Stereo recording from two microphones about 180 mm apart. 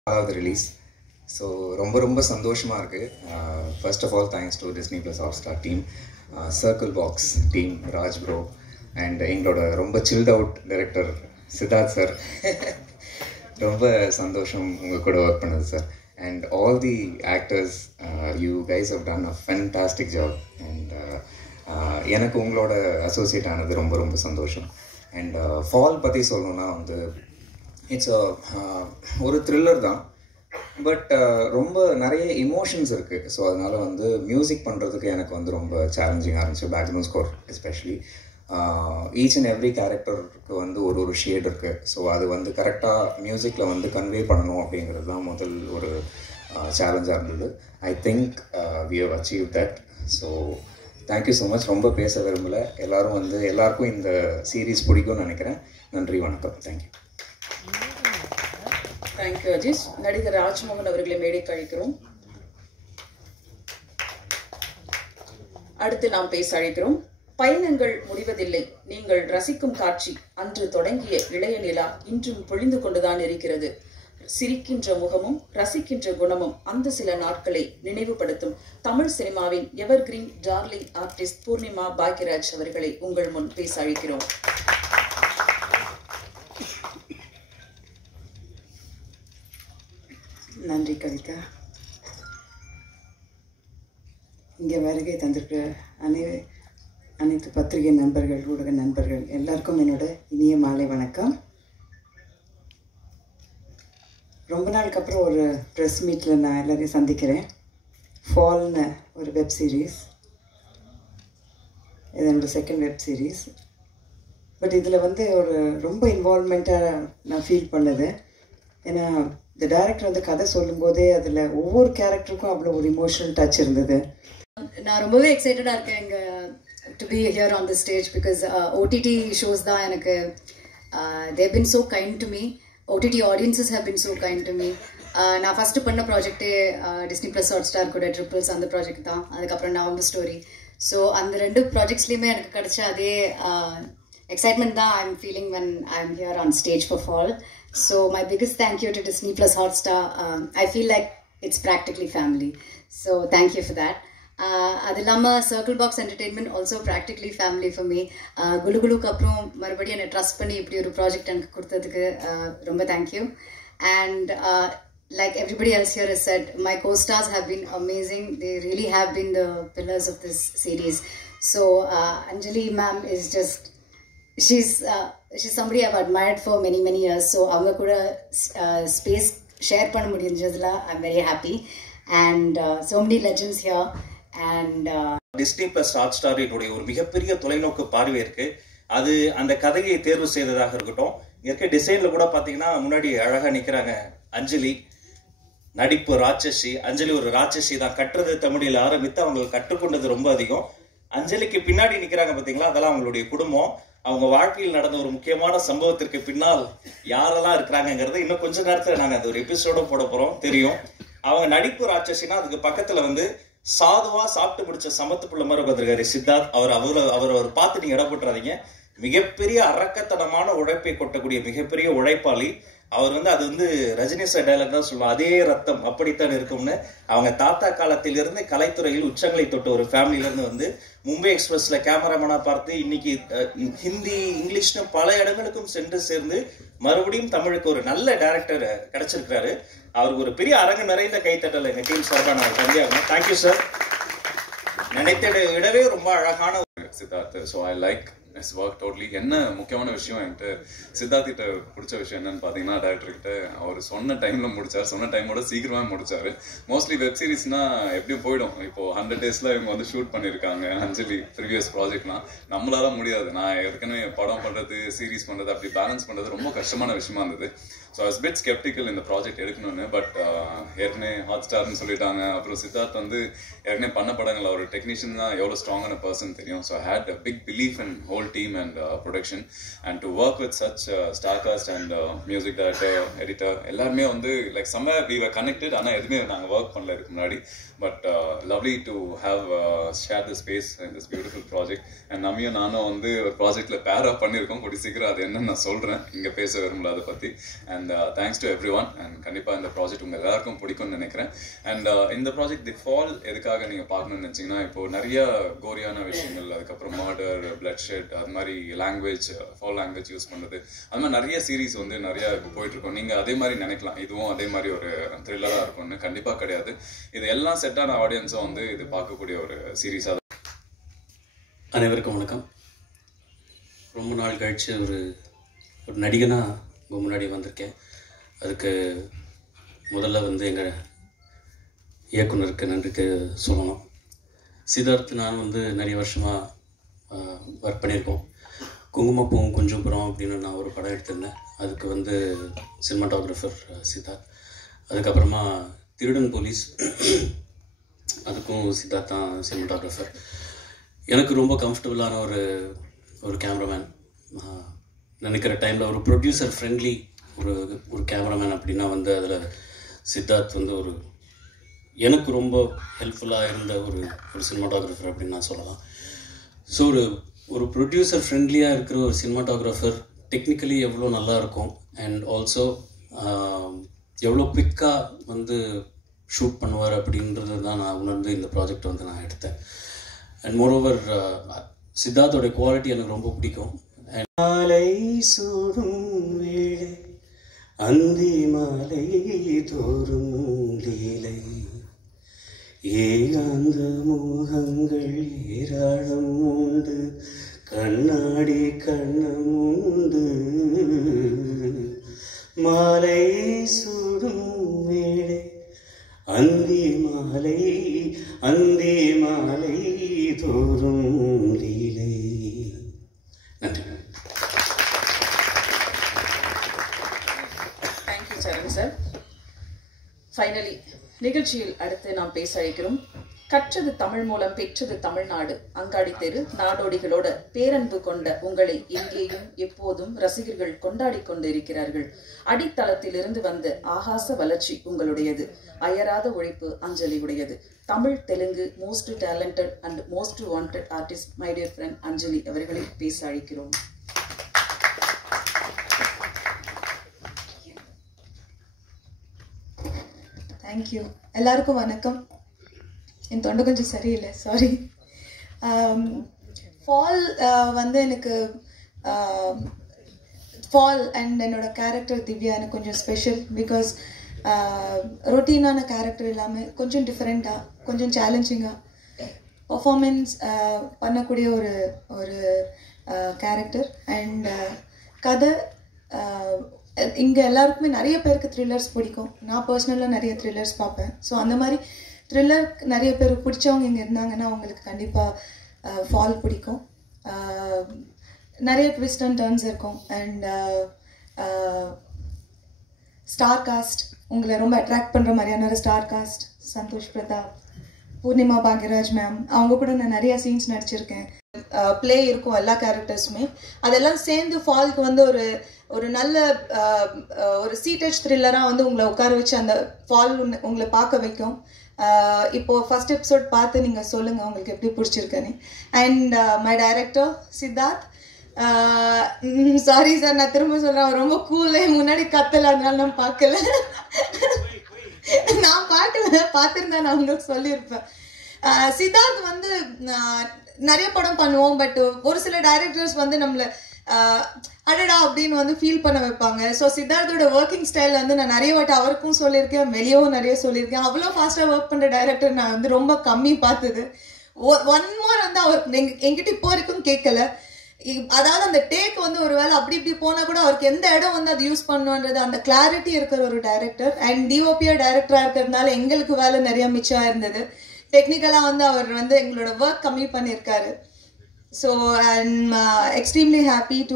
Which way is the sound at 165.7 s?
55° left (ahead or behind).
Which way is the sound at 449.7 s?
50° left (ahead or behind).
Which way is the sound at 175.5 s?
55° left (ahead or behind).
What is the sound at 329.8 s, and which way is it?
Speech, 60° left (ahead or behind).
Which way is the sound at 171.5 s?
55° left (ahead or behind).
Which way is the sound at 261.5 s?
55° left (ahead or behind).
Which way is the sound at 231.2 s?
55° left (ahead or behind).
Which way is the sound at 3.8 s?
50° left (ahead or behind).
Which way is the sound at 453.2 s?
50° left (ahead or behind).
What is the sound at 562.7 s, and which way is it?
A woman's voice, 45° left (ahead or behind).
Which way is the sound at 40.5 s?
40° left (ahead or behind).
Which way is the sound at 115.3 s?
45° left (ahead or behind).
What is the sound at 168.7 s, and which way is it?
Speech, 55° left (ahead or behind).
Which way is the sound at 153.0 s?
55° left (ahead or behind).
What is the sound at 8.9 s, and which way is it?
A man's voice, 50° left (ahead or behind).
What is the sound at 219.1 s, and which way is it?
Speech, 45° left (ahead or behind).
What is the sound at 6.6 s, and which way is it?
A man's voice, 50° left (ahead or behind).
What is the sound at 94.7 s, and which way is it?
Speech, 45° left (ahead or behind).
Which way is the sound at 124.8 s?
55° left (ahead or behind).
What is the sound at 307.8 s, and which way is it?
A man's voice, 55° left (ahead or behind).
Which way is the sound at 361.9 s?
45° left (ahead or behind).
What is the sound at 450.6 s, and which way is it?
A woman's voice, 50° left (ahead or behind).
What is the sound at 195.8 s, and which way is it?
A man's voice, 55° left (ahead or behind).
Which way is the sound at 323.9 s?
65° left (ahead or behind).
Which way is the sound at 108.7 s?
45° left (ahead or behind).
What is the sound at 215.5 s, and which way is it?
Speech, 45° left (ahead or behind).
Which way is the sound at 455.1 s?
50° left (ahead or behind).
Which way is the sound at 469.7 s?
50° left (ahead or behind).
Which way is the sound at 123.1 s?
45° left (ahead or behind).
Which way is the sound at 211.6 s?
35° left (ahead or behind).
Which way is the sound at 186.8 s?
60° left (ahead or behind).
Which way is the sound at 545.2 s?
40° left (ahead or behind).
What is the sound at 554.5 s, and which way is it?
A woman's voice, 45° left (ahead or behind).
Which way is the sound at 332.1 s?
60° left (ahead or behind).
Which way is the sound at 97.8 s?
45° left (ahead or behind).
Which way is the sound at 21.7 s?
40° left (ahead or behind).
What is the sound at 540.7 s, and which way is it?
A woman's voice, 50° left (ahead or behind).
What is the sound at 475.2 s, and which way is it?
A woman's voice, 50° left (ahead or behind).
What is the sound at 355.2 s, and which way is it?
Speech, 60° left (ahead or behind).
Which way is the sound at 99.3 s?
45° left (ahead or behind).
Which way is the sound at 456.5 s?
50° left (ahead or behind).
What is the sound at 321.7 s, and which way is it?
A man's voice, 60° left (ahead or behind).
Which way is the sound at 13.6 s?
55° left (ahead or behind).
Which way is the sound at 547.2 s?
45° left (ahead or behind).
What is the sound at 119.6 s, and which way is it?
A woman's voice, 45° left (ahead or behind).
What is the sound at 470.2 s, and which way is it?
A woman's voice, 50° left (ahead or behind).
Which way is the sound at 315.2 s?
55° left (ahead or behind).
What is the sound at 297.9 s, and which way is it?
A man's voice, 55° left (ahead or behind).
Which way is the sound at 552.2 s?
45° left (ahead or behind).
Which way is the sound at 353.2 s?
60° left (ahead or behind).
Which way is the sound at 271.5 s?
55° left (ahead or behind).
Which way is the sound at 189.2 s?
60° left (ahead or behind).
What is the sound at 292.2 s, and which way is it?
A man's voice, 55° left (ahead or behind).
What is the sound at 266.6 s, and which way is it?
Speech, 55° left (ahead or behind).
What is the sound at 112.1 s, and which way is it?
Speech, 45° left (ahead or behind).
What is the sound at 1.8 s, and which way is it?
A man's voice, 45° left (ahead or behind).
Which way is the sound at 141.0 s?
45° left (ahead or behind).